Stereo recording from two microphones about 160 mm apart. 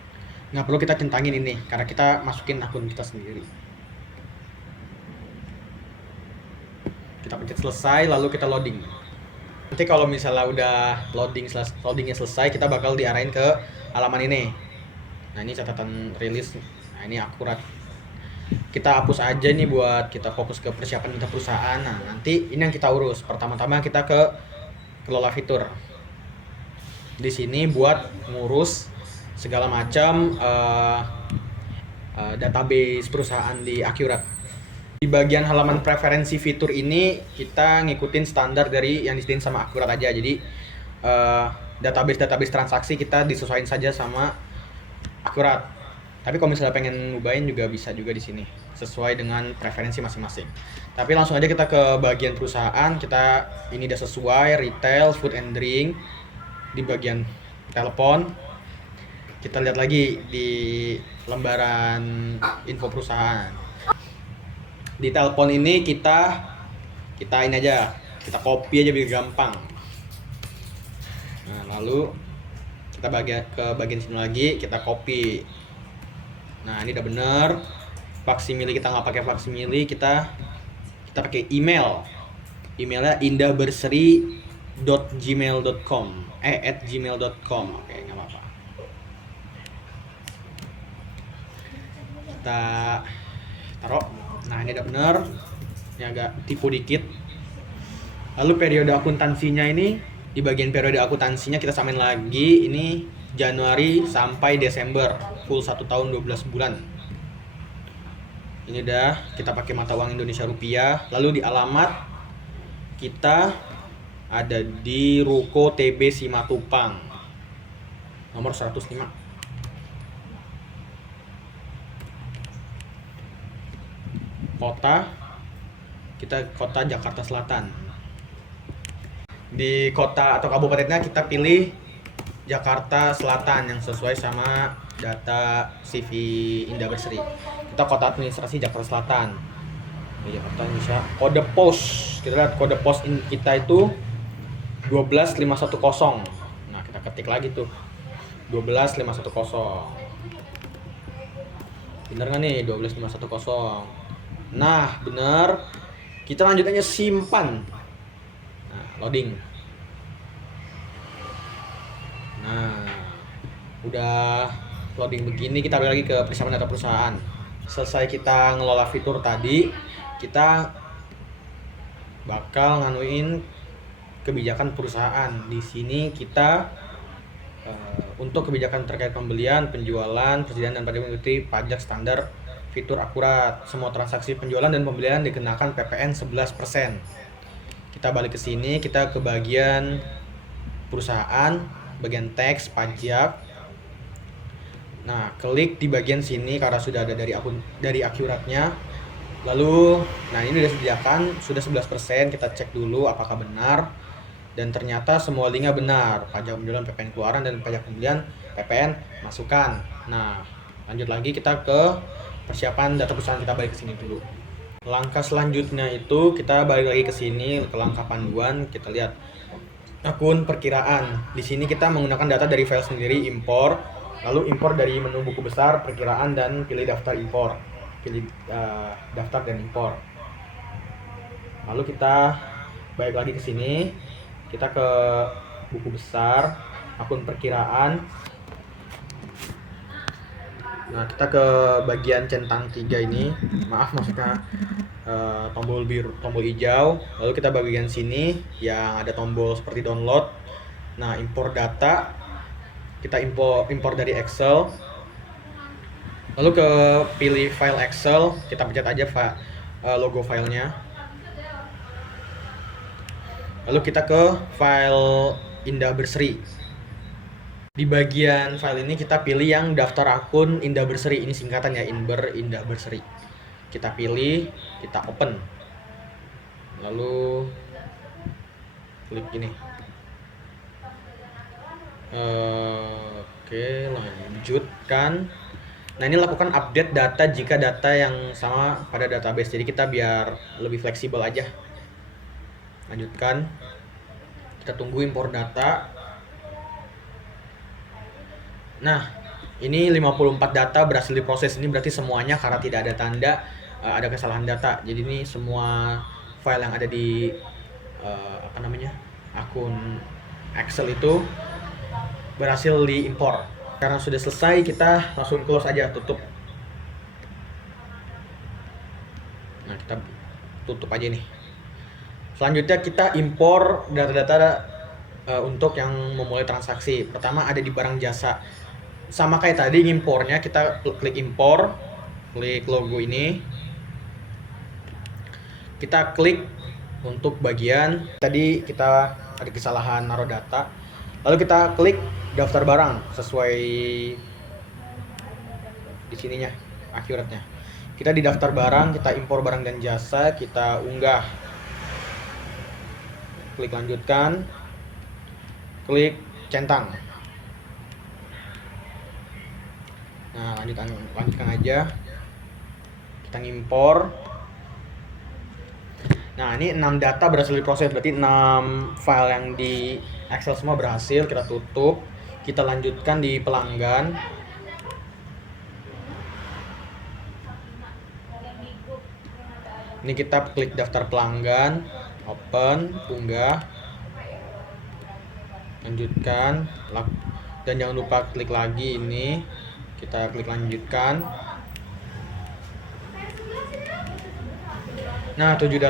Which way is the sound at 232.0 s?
35° right (ahead or behind).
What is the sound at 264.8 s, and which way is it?
Speech, 40° right (ahead or behind).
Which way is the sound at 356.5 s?
30° right (ahead or behind).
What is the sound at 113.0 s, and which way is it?
Speech, 45° right (ahead or behind).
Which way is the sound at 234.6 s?
35° right (ahead or behind).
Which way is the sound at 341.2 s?
25° right (ahead or behind).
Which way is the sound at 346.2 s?
25° right (ahead or behind).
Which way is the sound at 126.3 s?
45° right (ahead or behind).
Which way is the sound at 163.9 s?
35° right (ahead or behind).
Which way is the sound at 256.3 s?
40° right (ahead or behind).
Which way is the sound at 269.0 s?
40° right (ahead or behind).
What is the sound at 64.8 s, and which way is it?
Speech, 40° right (ahead or behind).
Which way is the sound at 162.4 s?
40° right (ahead or behind).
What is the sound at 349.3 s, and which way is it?
Speech, 25° right (ahead or behind).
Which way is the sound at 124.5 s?
45° right (ahead or behind).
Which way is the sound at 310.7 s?
40° right (ahead or behind).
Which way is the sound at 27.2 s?
35° right (ahead or behind).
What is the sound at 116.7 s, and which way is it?
Speech, 45° right (ahead or behind).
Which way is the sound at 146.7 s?
40° right (ahead or behind).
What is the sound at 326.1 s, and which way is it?
Speech, 35° right (ahead or behind).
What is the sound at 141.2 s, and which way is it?
Speech, 35° right (ahead or behind).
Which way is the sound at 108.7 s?
45° right (ahead or behind).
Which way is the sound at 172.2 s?
40° right (ahead or behind).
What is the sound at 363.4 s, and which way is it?
Speech, 25° right (ahead or behind).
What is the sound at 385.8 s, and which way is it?
Speech, 35° right (ahead or behind).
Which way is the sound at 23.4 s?
35° right (ahead or behind).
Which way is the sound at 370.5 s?
40° right (ahead or behind).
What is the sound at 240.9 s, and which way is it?
Speech, 35° right (ahead or behind).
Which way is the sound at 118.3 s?
45° right (ahead or behind).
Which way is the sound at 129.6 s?
45° right (ahead or behind).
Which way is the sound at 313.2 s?
35° right (ahead or behind).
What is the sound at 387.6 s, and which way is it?
Speech, 35° right (ahead or behind).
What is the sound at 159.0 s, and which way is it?
Speech, 35° right (ahead or behind).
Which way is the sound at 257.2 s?
90° right.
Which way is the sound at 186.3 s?
40° right (ahead or behind).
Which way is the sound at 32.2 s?
35° right (ahead or behind).